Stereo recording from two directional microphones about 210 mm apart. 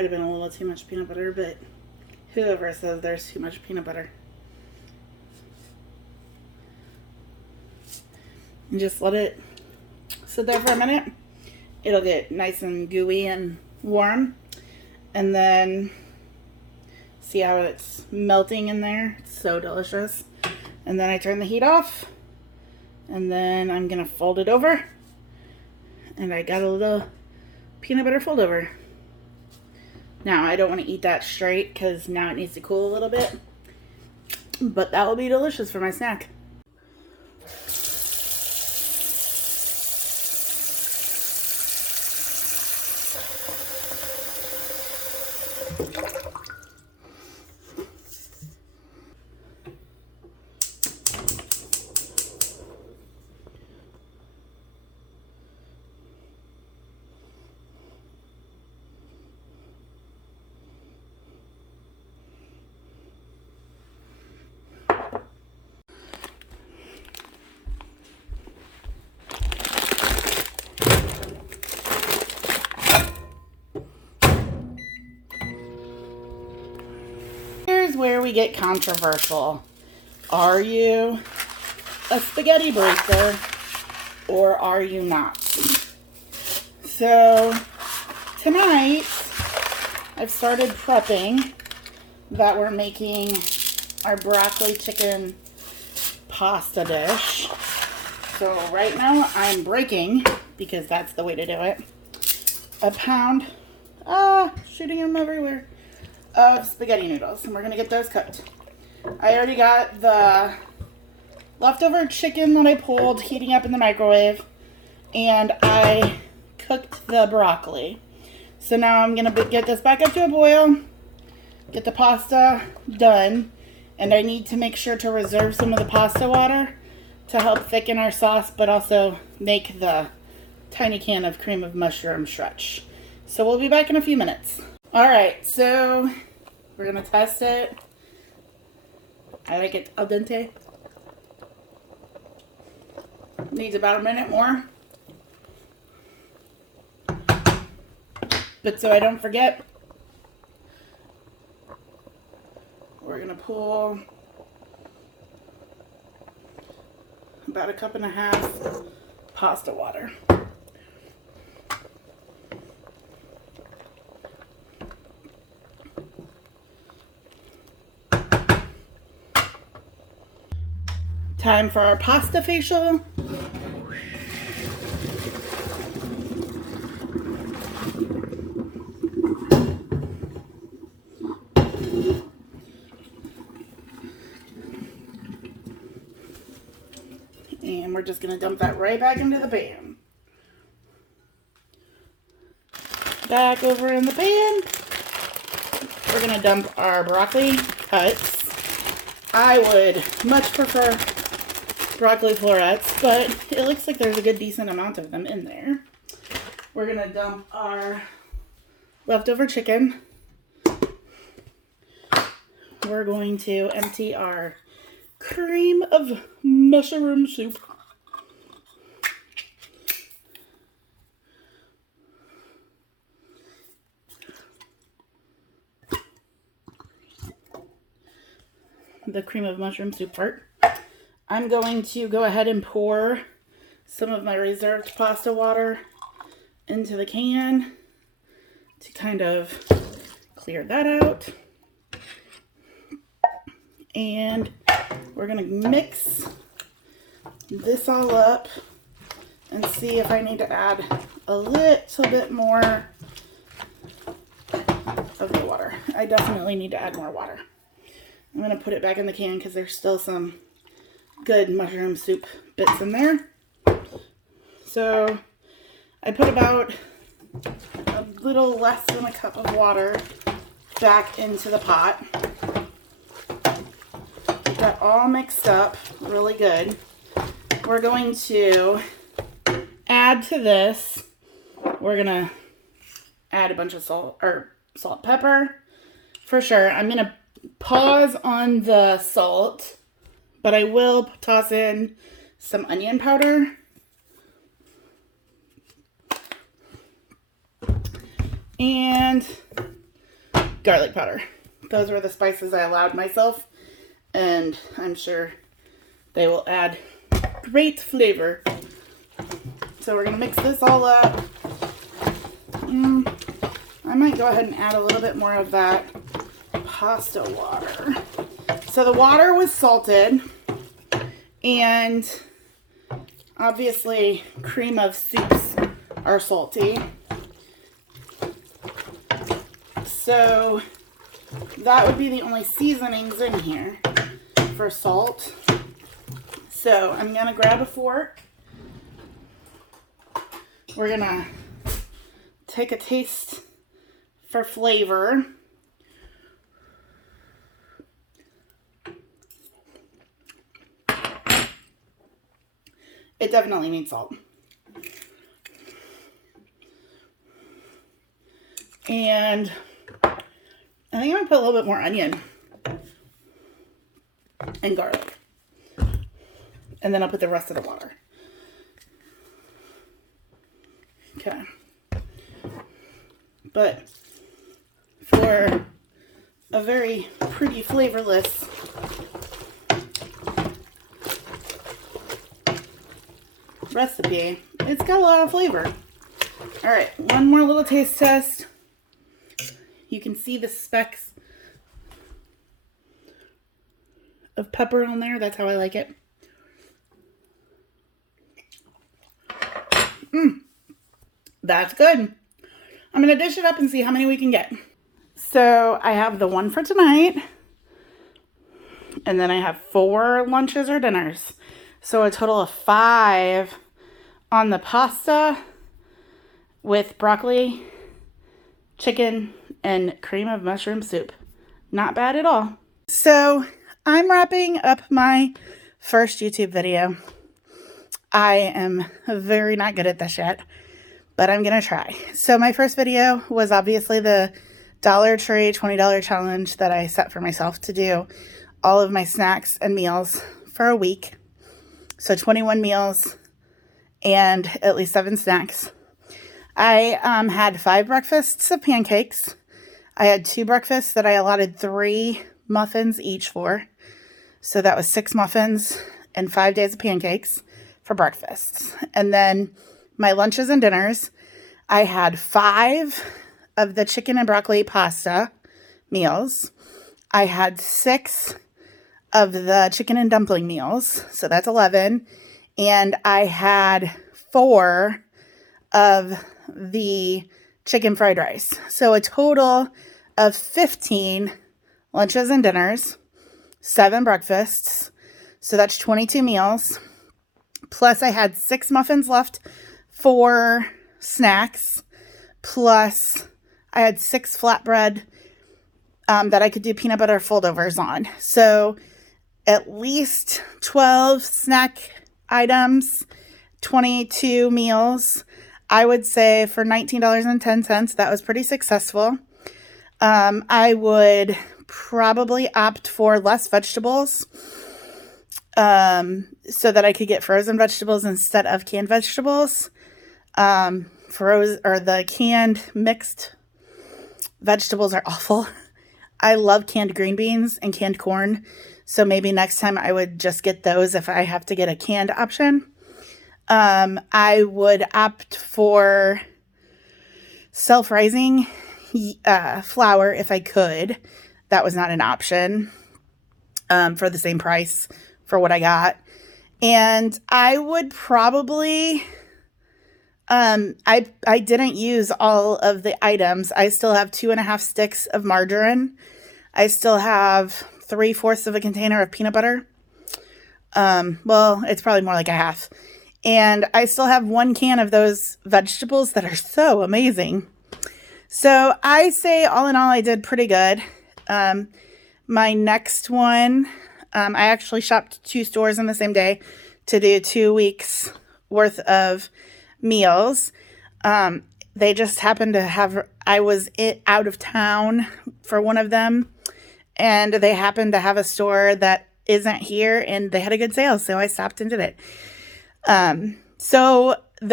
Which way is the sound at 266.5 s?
55° right (ahead or behind).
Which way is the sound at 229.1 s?
40° right (ahead or behind).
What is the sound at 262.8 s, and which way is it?
Speech, 50° right (ahead or behind).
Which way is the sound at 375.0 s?
45° right (ahead or behind).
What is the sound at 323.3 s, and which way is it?
Speech, 65° right (ahead or behind).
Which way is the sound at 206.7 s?
50° right (ahead or behind).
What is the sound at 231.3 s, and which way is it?
Speech, 25° right (ahead or behind).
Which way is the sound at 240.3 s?
45° right (ahead or behind).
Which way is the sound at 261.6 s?
60° right (ahead or behind).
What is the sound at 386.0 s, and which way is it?
Water, 20° right (ahead or behind).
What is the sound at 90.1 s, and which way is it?
Speech, 25° right (ahead or behind).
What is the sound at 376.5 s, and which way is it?
Speech, 60° right (ahead or behind).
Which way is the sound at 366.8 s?
35° right (ahead or behind).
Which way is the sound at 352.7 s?
55° right (ahead or behind).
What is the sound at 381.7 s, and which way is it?
Water, 20° right (ahead or behind).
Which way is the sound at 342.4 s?
60° right (ahead or behind).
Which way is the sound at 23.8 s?
45° right (ahead or behind).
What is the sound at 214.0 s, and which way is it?
Speech, 50° right (ahead or behind).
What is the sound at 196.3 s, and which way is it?
Speech, 35° right (ahead or behind).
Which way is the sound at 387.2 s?
60° right (ahead or behind).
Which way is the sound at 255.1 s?
65° right (ahead or behind).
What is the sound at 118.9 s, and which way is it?
A woman's voice, 35° right (ahead or behind).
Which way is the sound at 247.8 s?
60° right (ahead or behind).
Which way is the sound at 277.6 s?
60° right (ahead or behind).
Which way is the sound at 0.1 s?
65° right (ahead or behind).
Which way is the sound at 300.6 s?
40° right (ahead or behind).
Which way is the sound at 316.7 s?
65° right (ahead or behind).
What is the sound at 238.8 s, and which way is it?
Speech, 60° right (ahead or behind).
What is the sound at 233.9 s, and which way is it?
Speech, 60° right (ahead or behind).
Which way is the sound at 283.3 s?
55° right (ahead or behind).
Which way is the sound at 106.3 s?
50° right (ahead or behind).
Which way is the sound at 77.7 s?
20° right (ahead or behind).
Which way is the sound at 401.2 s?
45° right (ahead or behind).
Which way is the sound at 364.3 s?
60° right (ahead or behind).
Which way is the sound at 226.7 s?
25° right (ahead or behind).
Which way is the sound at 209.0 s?
45° right (ahead or behind).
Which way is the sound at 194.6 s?
55° right (ahead or behind).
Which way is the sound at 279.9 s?
45° right (ahead or behind).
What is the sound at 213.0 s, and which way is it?
Speech, 30° right (ahead or behind).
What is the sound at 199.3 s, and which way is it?
Speech, 60° right (ahead or behind).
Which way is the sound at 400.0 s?
45° right (ahead or behind).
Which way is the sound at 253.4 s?
25° right (ahead or behind).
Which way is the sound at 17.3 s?
50° right (ahead or behind).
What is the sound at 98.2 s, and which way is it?
Speech, 50° right (ahead or behind).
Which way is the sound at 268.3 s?
60° right (ahead or behind).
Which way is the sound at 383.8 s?
65° right (ahead or behind).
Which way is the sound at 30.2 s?
45° right (ahead or behind).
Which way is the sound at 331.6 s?
60° right (ahead or behind).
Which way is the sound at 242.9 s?
45° right (ahead or behind).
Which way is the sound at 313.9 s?
65° right (ahead or behind).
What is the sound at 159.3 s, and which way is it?
Speech, 55° right (ahead or behind).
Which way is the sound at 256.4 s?
35° right (ahead or behind).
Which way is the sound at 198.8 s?
35° right (ahead or behind).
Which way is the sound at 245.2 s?
55° right (ahead or behind).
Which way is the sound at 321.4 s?
40° right (ahead or behind).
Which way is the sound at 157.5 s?
60° right (ahead or behind).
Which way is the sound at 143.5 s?
55° right (ahead or behind).